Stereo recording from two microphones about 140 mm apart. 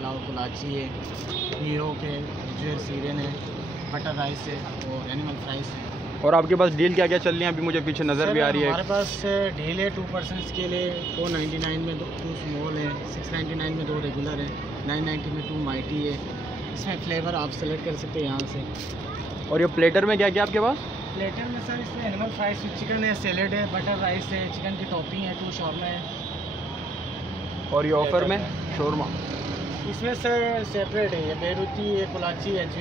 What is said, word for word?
कुलाची है, हीरो के जो सीरियन है, बटर राइस है और एनिमल फ्राइज है। और आपके पास डील क्या क्या चल रही है? अभी मुझे पीछे नज़र भी आ रही है। हमारे पास डील है टू परसेंट्स के लिए फोर नाइन्टी नाइन में दो टू स्मॉल है, सिक्स नाइन्टी नाइन में दो रेगुलर है, नाइन नाइन्टी में टू माइटी है। इसमें फ्लेवर आप सेलेक्ट कर सकते हैं यहाँ से। और ये प्लेटर में क्या क्या आपके पास? प्लेटर में सर इसमें एनिमल फ्राइज चिकन है, सैलेड है, बटर राइस है, चिकन की टॉपिंग है, टू शॉर्मा है। और ये ऑफर में शोरमा इसमें सर सेपरेट है, ये बेरूती है, कुलाची है।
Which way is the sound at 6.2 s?
Centre (ahead or behind).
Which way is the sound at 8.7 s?
20° right (ahead or behind).